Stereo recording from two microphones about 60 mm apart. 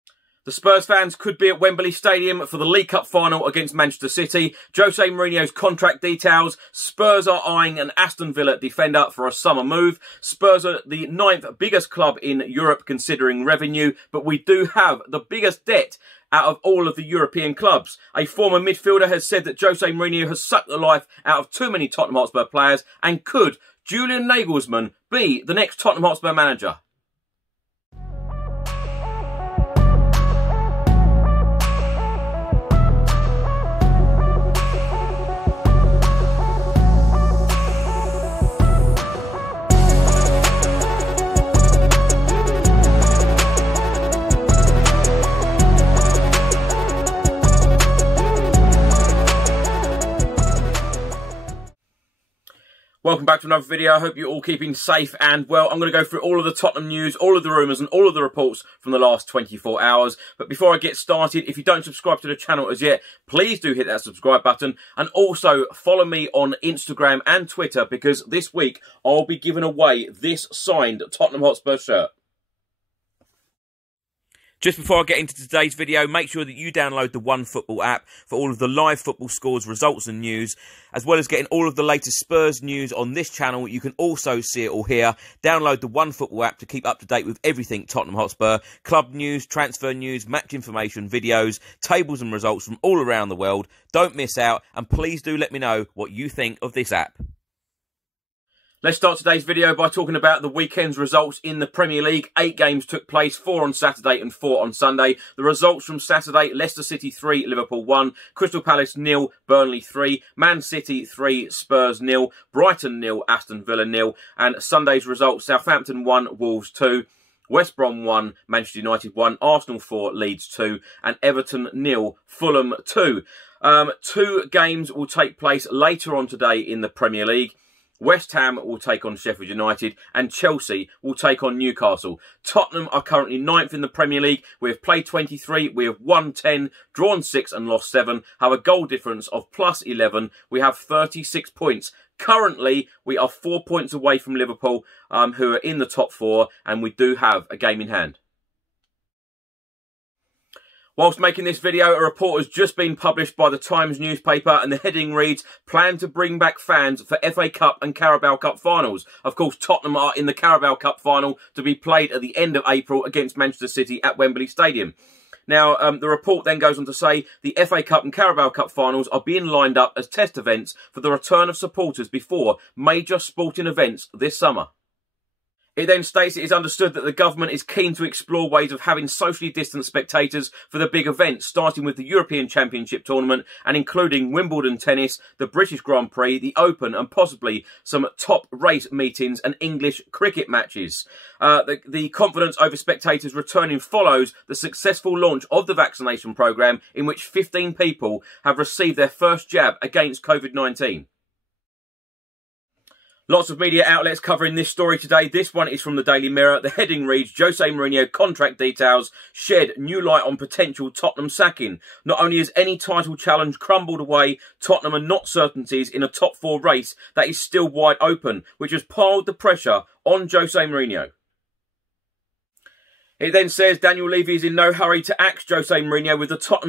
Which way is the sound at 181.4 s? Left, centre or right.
Right.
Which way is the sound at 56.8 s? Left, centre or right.
Right.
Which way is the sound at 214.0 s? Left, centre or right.
Right.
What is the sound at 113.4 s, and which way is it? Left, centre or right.
Speech, right.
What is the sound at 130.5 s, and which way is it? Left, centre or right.
Speech, right.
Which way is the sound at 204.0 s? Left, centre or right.
Right.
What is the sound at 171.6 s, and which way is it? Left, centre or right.
Speech, right.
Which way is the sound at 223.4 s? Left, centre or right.
Right.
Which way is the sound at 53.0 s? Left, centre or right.
Right.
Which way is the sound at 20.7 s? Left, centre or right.
Right.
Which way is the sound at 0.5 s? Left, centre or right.
Right.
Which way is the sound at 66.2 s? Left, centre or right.
Right.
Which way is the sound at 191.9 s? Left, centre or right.
Right.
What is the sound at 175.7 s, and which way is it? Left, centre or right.
Speech, right.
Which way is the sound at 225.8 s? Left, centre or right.
Right.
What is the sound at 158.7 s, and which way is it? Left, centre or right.
Speech, right.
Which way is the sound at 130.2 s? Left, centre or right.
Right.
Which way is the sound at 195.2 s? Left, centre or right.
Right.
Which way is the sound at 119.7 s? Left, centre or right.
Right.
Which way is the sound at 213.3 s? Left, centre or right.
Right.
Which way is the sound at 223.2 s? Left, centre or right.
Right.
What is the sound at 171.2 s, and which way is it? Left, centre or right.
Speech, right.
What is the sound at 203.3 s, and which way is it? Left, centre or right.
Speech, right.